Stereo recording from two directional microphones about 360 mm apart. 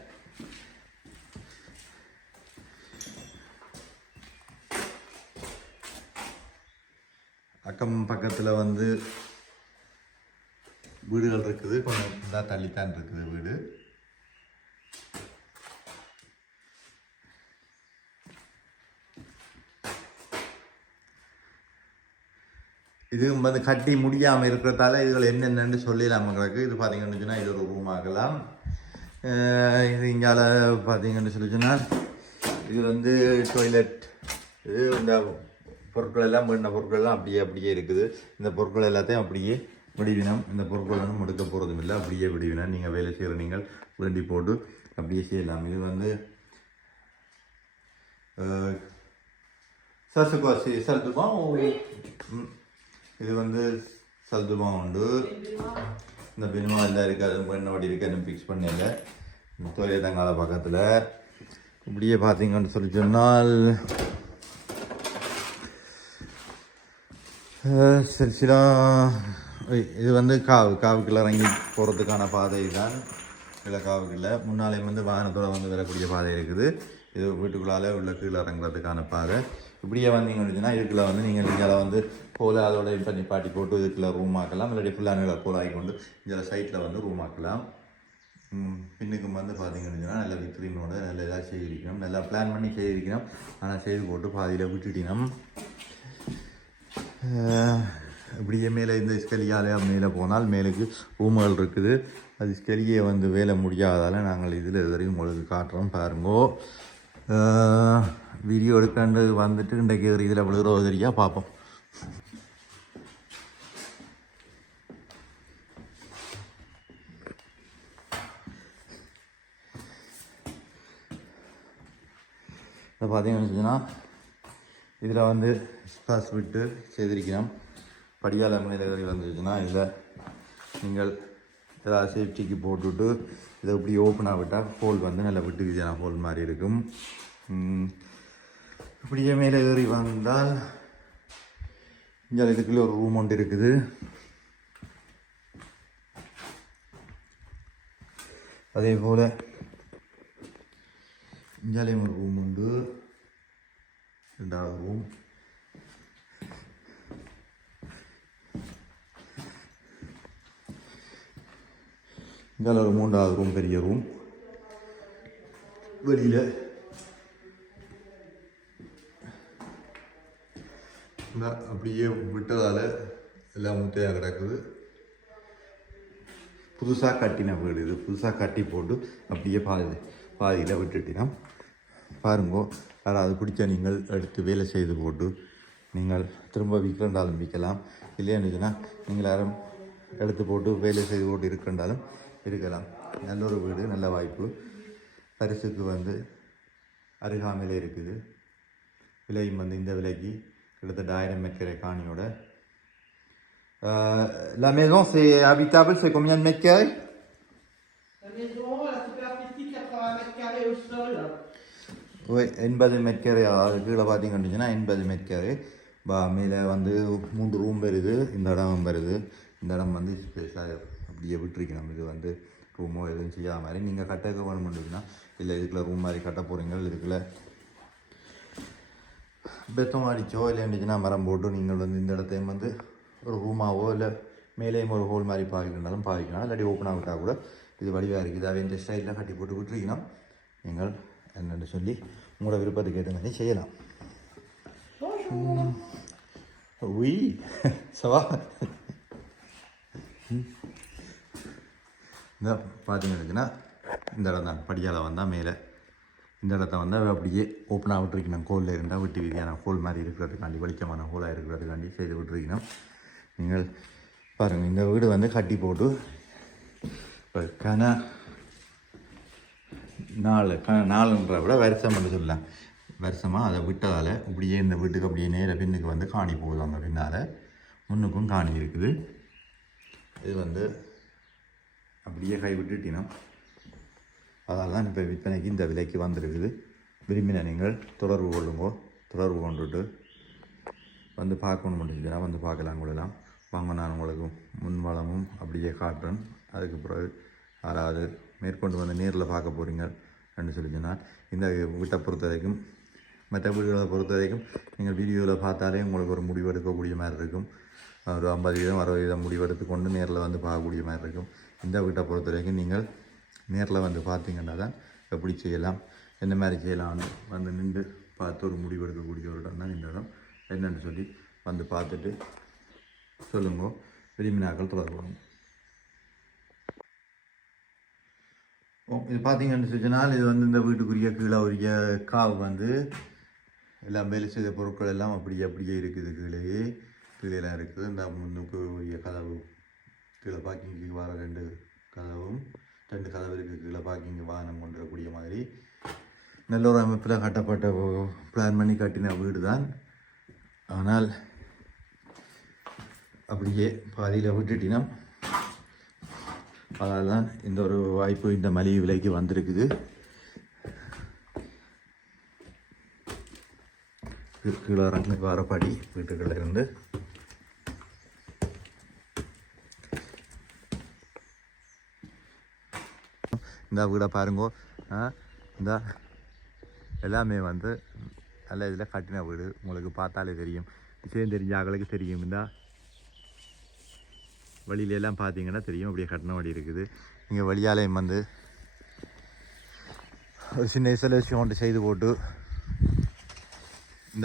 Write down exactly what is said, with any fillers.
அக்கம் பக்கத்தில் வந்து வீடுகள் இருக்குது, கொஞ்சம் தான் தள்ளித்தான் இருக்குது வீடு. இது வந்து கட்டி முடியாமல் இருக்கிறதால இதுகள் என்னென்னு சொல்லலாம் மக்களுக்கு. இது பார்த்தீங்கன்னு சொன்னால் இது ஒரு ரூம் ஆகலாம். இது இங்கால பார்த்தீங்கன்னு சொல்லி சொன்னால் இது வந்து டாய்லெட். இது இந்த பொருட்கள் எல்லாம் வீண பொருட்கள் எல்லாம் அப்படியே அப்படியே இருக்குது. இந்த பொருட்கள் எல்லாத்தையும் அப்படியே விடுவினம். இந்த பொருட்கள் வந்து முடுக்க போகிறதும் இல்லை, அப்படியே விடுவினம். நீங்கள் வேலை செய்கிற நீங்கள் வேண்டி போட்டு அப்படியே செய்யலாம். இது வந்து சசுபா சல்துபா இது வந்து சல்துபா உண்டு. இந்த பெருமா எல்லாம் இருக்காது, என்ன வடி இருக்கு என்ன ஃபிக்ஸ் பண்ணல. தொழிலங்கால பக்கத்தில் இப்படியே பார்த்தீங்கன்னு சொல்லி சொன்னால் சரி சில இது வந்து காவு காவுக்குள்ள இறங்கி போகிறதுக்கான பாதை தான். இல்லை காவுக்குள்ள முன்னாலே வந்து வாகனத்தோடு வந்து வரக்கூடிய பாதை இருக்குது. இது வீட்டுக்குள்ளால் உள்ள கீழே இறங்குறதுக்கான பாதை. இப்படியே வந்தீங்க அப்படின்னா இதுக்குள்ள வந்து நீங்கள் இங்கே வந்து கோலை அதோட இப்போ நிப்பாட்டி போட்டு இதுக்குள்ள ரூம் ஆக்கலாம். இல்லாட்டி ஃபுல்லாக கோலாகி கொண்டு இதில் சைட்டில் வந்து ரூம் ஆக்கலாம். பின்னுக்கும் வந்து பார்த்தீங்கன்னு சொன்னால் நல்ல விக்ரீனோட நல்ல இதாக செய்திருக்கணும், நல்லா பிளான் பண்ணி செய்திருக்கணும். ஆனால் செய்து போட்டு பாதியில் விட்டுட்டினோம். இப்படியே மேலே இந்த ஸ்கெலியாலே மேலே போனால் மேலுக்கு ரூமுகள் இருக்குது. அது ஸ்கெலியே வந்து வேலை முடியாததால் நாங்கள் இதில் இது வரைக்கும் உங்களுக்கு காட்டுறோம் பாருங்கோ. வீடியோ எடுக்காண்டு வந்துட்டு இன்றைக்கு ஒரு இதில் விழுகிறோ தெரியா பார்ப்போம். இப்போ பார்த்தீங்கன்னு சொன்னால் இதில் வந்து ஸ்பாஸ் விட்டு செய்திருக்கிறோம். படியால் மேலே வந்துச்சுன்னா இதில் நீங்கள் ஏதாவது சேஃப்டிக்கு போட்டுவிட்டு இதை இப்படி ஓப்பனாக விட்டால் ஹோல் வந்து நல்லா விட்டு விதியான ஹோல் மாதிரி இருக்கும். இப்படியே மேலே ஏறி வந்தால் இங்கே இதுக்குள்ளே ஒரு ரூம் ஒன்று இருக்குது. அதே போல் இங்காலேயும் ஒரு ரூம் உண்டு, ரெண்டாவது ரூம். இங்கே ஒரு மூன்றாவது ரூம், பெரிய ரூம். வெளியில் அப்படியே விட்டதால் எல்லாம் முட்டையாக கிடக்குது. புதுசாக கட்டின வீடு இது, புதுசாக கட்டி போட்டு அப்படியே பாதி பாதியில் விட்டுட்டினோம். பாருங்கோ, யாராவது பிடிச்ச நீங்கள் எடுத்து வேலை செய்து போட்டு நீங்கள் திரும்ப விற்கண்டாலும் விற்கலாம். இல்லையானுச்சுன்னா நீங்கள் யாரும் எடுத்து போட்டு வேலை செய்து போட்டு இருக்கண்டாலும் இருக்கலாம். நல்ல ஒரு வீடு, நல்ல வாய்ப்பு. பரிசுக்கு வந்து அருகாமையில் இருக்குது. விலையும் வந்து இந்த விலைக்கு கிட்டத்தட்ட ஆயிரம் ஏக்கரை காணியோட Euh, la maison, c'est habitable, c'est combien de mètres carrés? La maison, la superficie, quatre-vingts mètres carrés au sol. Oui, eighty mètres carrés. கீழே பார்த்தீங்கன்னா eighty mètres carrés. பா மேலே வந்து மூன்று ரூம் வருது, இந்த இடம் வருது. இந்த இடம் வந்து ஸ்பேஸாக அப்படியே விட்டுருக்கணும். இது வந்து ரூமோ எதுவும் செய்யாத மாதிரி நீங்கள் கட்டக்க வேணும் பண்ணிங்கன்னா இல்லை இதுக்குள்ள ரூம் மாதிரி கட்ட போகிறீங்க. இதுக்குள்ள பெத்தம் அடிச்சோ இல்லை இருந்துச்சுன்னா மரம் போட்டு நீங்கள் வந்து இந்த இடத்தையும் வந்து ஒரு ரூமாவோ இல்லை மேலேயும் ஒரு ஹோல் மாதிரி பாவிக்கணுன்னாலும் பாவிக்கலாம். இல்லாட்டி ஓப்பனாக விட்டால் கூட இது வடிவாக இருக்குது. அவை இந்த ஸ்டைலில் கட்டி போட்டு விட்டுருக்கணும். நீங்கள் என்னென்னு சொல்லி உங்களோட விருப்பத்துக்கு ஏற்ற மாதிரி செய்யலாம். Oui, ça va? இந்த பார்த்தீங்கன்னா இந்த இடம் தான் படியால் வந்தால் மேலே இந்த இடத்த வந்து அப்படியே ஓப்பனாக விட்டுருக்கணும். கோலில் இருந்தால் விட்டு வீதியான ஹோல் மாதிரி இருக்கிறதுக்காண்டி, வெளிச்சமான ஹோலாக இருக்கிறதுக்காண்டி செய்து விட்டுருக்கணும். நீங்கள் பாருங்கள், இந்த வீடு வந்து கட்டி போட்டு இப்போ கன நாலு க நாலுன்ற விட வருஷம் வந்து சொல்லலாம். வருஷமாக அதை விட்டதால் இப்படியே இந்த வீட்டுக்கு அப்படியே நேர பின்னுக்கு வந்து காணி போகுதாங்க. பின்னால் முன்னுக்கும் காணி இருக்குது. இது வந்து அப்படியே கை விட்டுட்டினோம். அதால் தான் இப்போ விற்பனைக்கு இந்த விலைக்கு வந்துருக்குது. விரும்பின நீங்கள் தொடர்பு கொள்ளுங்கோ. தொடர்பு கொண்டுட்டு வந்து பார்க்கணும் முடிஞ்சதுன்னா வந்து பார்க்கலாம் கொள்ளலாம். வாங்க, நான் உங்களுக்கு முன்வளமும் அப்படியே காட்டுறேன். அதுக்கு பிறகு யாராவது மேற்கொண்டு வந்து நேரில் பார்க்க போகிறீங்க அப்படின்னு சொல்லிச்சுன்னா இந்த வீட்டை பொறுத்த வரைக்கும் மற்ற வீடுகளை பொறுத்த வரைக்கும் நீங்கள் வீடியோவில் பார்த்தாலே உங்களுக்கு ஒரு முடிவு எடுக்கக்கூடிய மாதிரி இருக்கும். ஒரு ஐம்பது வீதம் அறுபது வீதம் முடிவெடுத்து கொண்டு நேரில் வந்து பார்க்கக்கூடிய மாதிரி இருக்கும். இந்த வீட்டை பொறுத்த வரைக்கும் நீங்கள் நேரில் வந்து பார்த்தீங்கன்னா தான் எப்படி செய்யலாம், என்ன மாதிரி செய்யலாம் வந்து நின்று பார்த்து ஒரு முடிவு எடுக்கக்கூடிய ஒரு இடம் தான் இந்த இடம். என்னென்னு சொல்லி வந்து பார்த்துட்டு சொல்லுங்க. விரும்பினாக்கள் தொடர்பு. இது பார்த்தீங்கன்னு சொன்னால் இது வந்து இந்த வீட்டுக்குரிய கீழே உரிய காவு வந்து எல்லாம் வேலை செய்த பொருட்கள் எல்லாம் அப்படியே அப்படியே இருக்குது. கீழேயே கீழேலாம் இருக்குது. இந்த முன்னுக்கு உரிய கதவு கீழே பார்க்கிங்கு வர ரெண்டு கதவும் ரெண்டு கதவு இருக்குது. கீழே பார்க்கிங்கு வாகனம் கொண்டுக்கூடிய மாதிரி நல்ல ஒரு அமைப்பில் கட்டப்பட்ட பிளான் பண்ணி கட்டின வீடு தான். ஆனால் அப்படியே பாதியில் விட்டுட்டினா அதால் தான் இந்த ஒரு வாய்ப்பு இந்த மலிவு விலைக்கு வந்திருக்குது. கீழே இறங்கி வரப்படி வீட்டுக்குள்ள இருந்து இந்த வீடை பாருங்கோ. இந்த எல்லாமே வந்து நல்ல இதில் கட்டின வீடு. உங்களுக்கு பார்த்தாலே தெரியும், விஷயம் தெரிஞ்ச ஆகளுக்கு தெரியும். இந்த வழியிலெல்லாம் பார்த்தீங்கன்னா தெரியும் அப்படியே கட்டின வழி இருக்குது. இங்கே வழியாலயம் வந்து ஒரு சின்ன இசலேஷன் ஒன்று செய்து போட்டு இந்த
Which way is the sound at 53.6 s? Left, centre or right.
Centre.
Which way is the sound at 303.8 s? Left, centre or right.
Centre.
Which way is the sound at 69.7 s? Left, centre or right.
Centre.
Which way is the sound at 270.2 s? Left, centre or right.
Centre.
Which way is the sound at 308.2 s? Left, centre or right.
Centre.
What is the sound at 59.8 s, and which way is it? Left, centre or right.
Speech, centre.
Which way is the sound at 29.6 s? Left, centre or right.
Centre.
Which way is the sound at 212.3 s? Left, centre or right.
Centre.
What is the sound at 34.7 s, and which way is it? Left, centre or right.
A man's voice, centre.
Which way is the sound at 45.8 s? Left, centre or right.
Centre.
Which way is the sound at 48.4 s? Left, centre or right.
Centre.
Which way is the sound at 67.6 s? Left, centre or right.
Centre.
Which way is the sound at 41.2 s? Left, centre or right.
Centre.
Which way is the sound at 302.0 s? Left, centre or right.
Centre.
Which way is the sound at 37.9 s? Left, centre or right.
Centre.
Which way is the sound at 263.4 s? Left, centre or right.
Centre.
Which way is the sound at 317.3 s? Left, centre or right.
Right.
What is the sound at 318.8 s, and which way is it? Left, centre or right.
A man's voice, right.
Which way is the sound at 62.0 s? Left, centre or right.
Centre.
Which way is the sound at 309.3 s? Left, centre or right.
Right.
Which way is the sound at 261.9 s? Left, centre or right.
Centre.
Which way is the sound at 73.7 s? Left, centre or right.
Centre.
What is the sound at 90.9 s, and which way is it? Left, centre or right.
A man's voice, centre.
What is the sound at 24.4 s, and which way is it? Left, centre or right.
A man's voice, centre.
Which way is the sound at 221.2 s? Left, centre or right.
Centre.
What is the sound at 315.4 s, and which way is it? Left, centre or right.
Speech, centre.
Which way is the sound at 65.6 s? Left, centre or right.
Centre.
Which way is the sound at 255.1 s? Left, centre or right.
Centre.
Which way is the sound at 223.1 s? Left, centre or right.
Centre.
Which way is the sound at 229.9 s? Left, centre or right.
Centre.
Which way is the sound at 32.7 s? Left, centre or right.
Centre.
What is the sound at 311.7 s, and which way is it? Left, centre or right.
Speech, centre.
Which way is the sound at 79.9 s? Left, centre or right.
Centre.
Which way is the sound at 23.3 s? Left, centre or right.
Centre.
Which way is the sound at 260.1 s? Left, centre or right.
Right.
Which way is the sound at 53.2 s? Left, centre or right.
Centre.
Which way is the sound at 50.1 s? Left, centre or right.
Centre.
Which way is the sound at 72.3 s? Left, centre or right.
Right.